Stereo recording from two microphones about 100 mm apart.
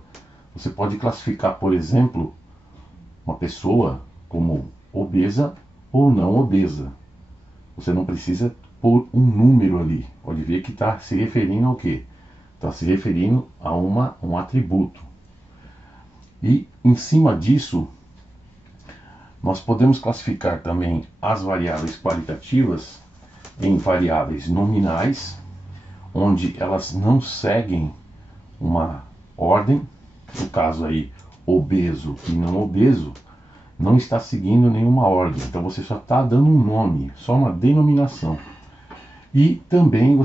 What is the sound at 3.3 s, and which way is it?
Speech, 20° left (ahead or behind).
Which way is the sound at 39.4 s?
20° left (ahead or behind).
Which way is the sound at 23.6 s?
20° left (ahead or behind).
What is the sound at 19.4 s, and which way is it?
Speech, 20° left (ahead or behind).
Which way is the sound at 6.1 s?
15° left (ahead or behind).